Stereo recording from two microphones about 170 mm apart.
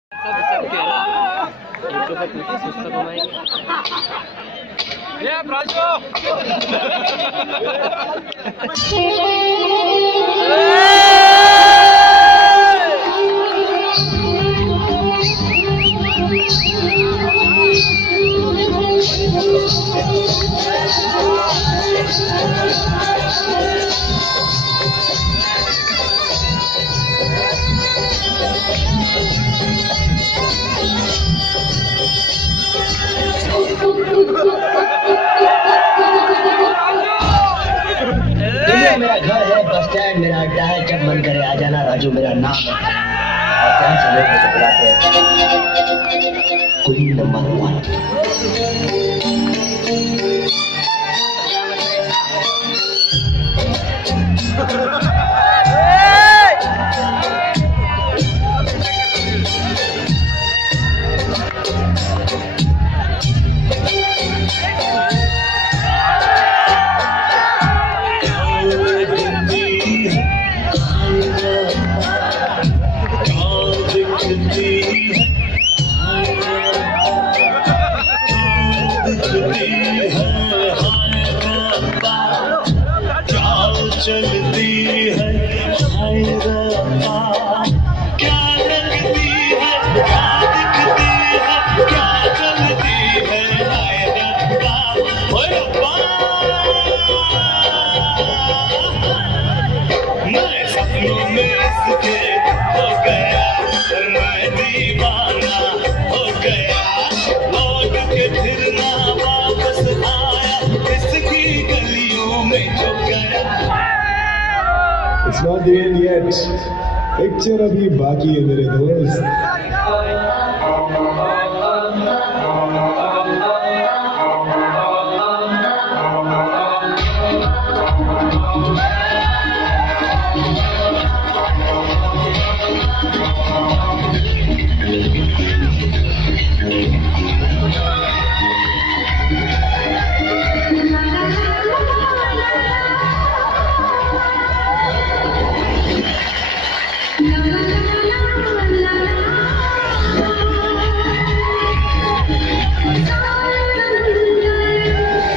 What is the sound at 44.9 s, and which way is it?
Music, 30° right (ahead or behind).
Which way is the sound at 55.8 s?
10° right (ahead or behind).